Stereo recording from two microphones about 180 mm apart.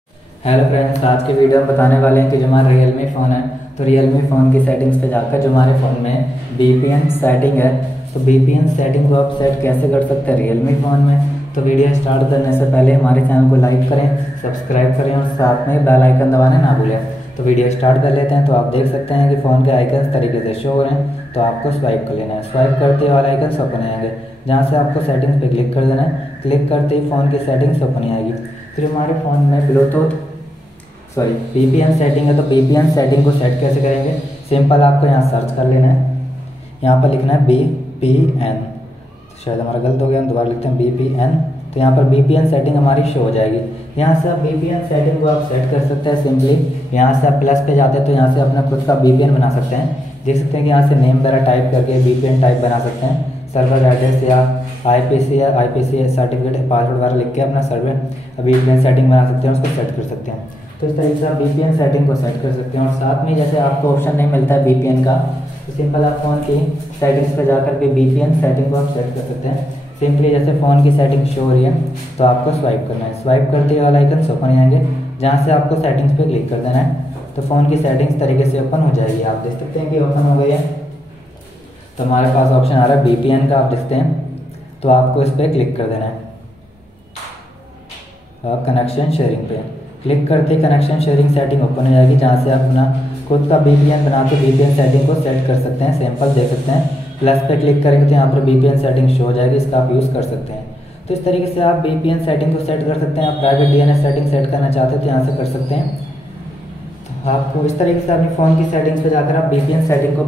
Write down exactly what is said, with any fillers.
Hello friends, आज की video में बताने वाले हैं कि जो हमारा रियलमी फ़ोन है तो रियलमी फ़ोन की सेटिंग्स पे जाकर जो हमारे फ़ोन में वी पी एन सेटिंग है तो वी पी एन सेटिंग को आप सेट कैसे कर सकते हैं रियलमी फ़ोन में। तो वीडियो स्टार्ट करने से पहले हमारे चैनल को लाइक करें, सब्सक्राइब करें और साथ में बेल आइकन दबाना ना भूलें। तो वीडियो स्टार्ट कर लेते हैं। तो आप देख सकते हैं कि फ़ोन के आइकन इस तरीके से शो हो रहे हैं, तो आपको स्वाइप कर लेना है। स्वाइप करते ही वाले आइकन ओपन आएंगे, जहाँ से आपको सेटिंग्स पे क्लिक कर देना है। क्लिक करते ही फ़ोन की सेटिंग्स ओपन आएगी। फिर हमारे फ़ोन में Bluetooth sorry V P N setting है, तो वी पी एन सेटिंग को सेट कैसे करेंगे। सिंपल आपको यहाँ सर्च कर लेना है, यहाँ पर लिखना है वी पी एन, शायद हमारा गलत हो गया, हम दोबारा लिखते हैं वी पी एन। तो यहाँ पर वी पी एन सेटिंग हमारी शो हो जाएगी। यहाँ से आप वी पी एन सेटिंग को आप सेट कर सकते हैं। सिंपली यहाँ से आप प्लस पे जाते हैं तो यहाँ से अपना खुद का वी पी एन बना सकते हैं। देख सकते हैं कि यहाँ से नेम वगैरह टाइप करके वी पी एन टाइप बना सकते हैं। सर्वर एड्रेस या आई पी सी या I P C certificate password वगैरह लिख के अपना server V P N setting बना सकते हैं, उसको सेट कर सकते हैं। तो इस तरीके से आप वी पी एन सेटिंग को सेट कर सकते हैं। और साथ में जैसे आपको ऑप्शन नहीं मिलता है वी पी एन का, तो सिंपल आप फ़ोन की सेटिंग्स पर जाकर के वी पी एन सेटिंग को आप सेट कर सकते हैं। सिंपली जैसे फ़ोन की सेटिंग शो हो रही है तो आपको स्वाइप करना है। स्वाइप करते ही वाला आइकन ओपन आएंगे, जहाँ से आपको सेटिंग्स पे क्लिक कर देना है। तो फ़ोन की सेटिंग्स तरीके से ओपन हो जाएगी। आप देख सकते हैं कि ओपन हो गई है। तो हमारे पास ऑप्शन आ रहा है वी पी एन का, आप देखते हैं। तो आपको इस पर क्लिक कर देना है और कनेक्शन शेयरिंग पे क्लिक करते ही कनेक्शन शेयरिंग सेटिंग ओपन हो जाएगी, जहाँ से आप अपना खुद का वी पी एन बना के वी पी एन सेटिंग को सेट कर सकते हैं। सिंपल देख सकते हैं, प्लस पे क्लिक करेंगे तो यहाँ पर V P N setting show हो जाएगी, इसका आप यूज़ कर सकते हैं। तो इस तरीके से आप वी पी एन सेटिंग को सेट कर सकते हैं। आप private D N S setting set करना चाहते हैं तो यहाँ से कर सकते हैं। तो आपको इस तरीके से अपने फ़ोन की सेटिंग्स पे जाकर आप वी पी एन सेटिंग को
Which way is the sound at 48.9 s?
20° left (ahead or behind).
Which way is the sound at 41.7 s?
35° left (ahead or behind).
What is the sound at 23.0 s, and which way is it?
Speech, 30° left (ahead or behind).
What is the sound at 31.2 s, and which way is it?
Speech, 20° left (ahead or behind).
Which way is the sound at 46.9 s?
40° left (ahead or behind).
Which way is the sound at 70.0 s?
35° left (ahead or behind).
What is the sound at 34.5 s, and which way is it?
Speech, 35° left (ahead or behind).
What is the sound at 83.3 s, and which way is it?
A man's voice, 30° left (ahead or behind).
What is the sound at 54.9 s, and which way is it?
A man's voice, 35° left (ahead or behind).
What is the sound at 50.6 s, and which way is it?
A man's voice, 30° left (ahead or behind).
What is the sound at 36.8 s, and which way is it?
Speech, 35° left (ahead or behind).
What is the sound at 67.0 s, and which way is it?
A man's voice, 5° left (ahead or behind).